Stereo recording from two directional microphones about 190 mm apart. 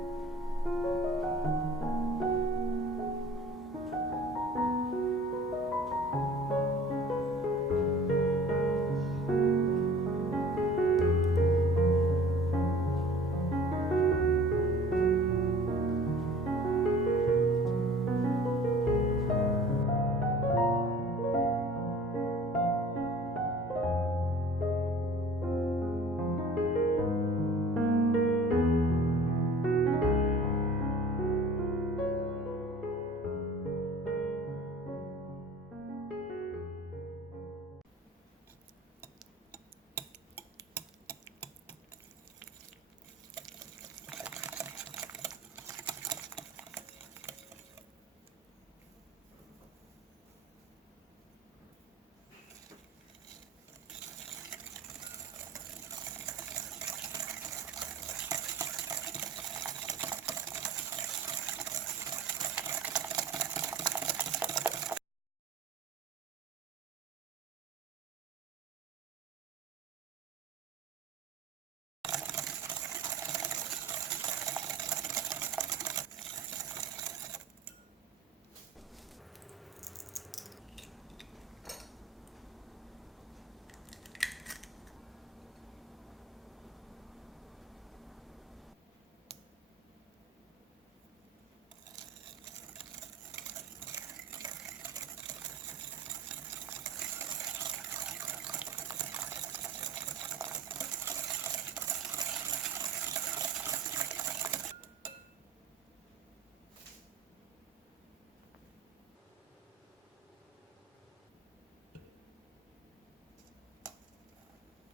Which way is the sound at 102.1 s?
20° right (ahead or behind).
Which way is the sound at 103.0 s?
15° right (ahead or behind).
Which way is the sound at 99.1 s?
10° right (ahead or behind).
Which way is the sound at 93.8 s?
15° right (ahead or behind).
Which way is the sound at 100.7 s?
15° right (ahead or behind).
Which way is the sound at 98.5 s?
10° right (ahead or behind).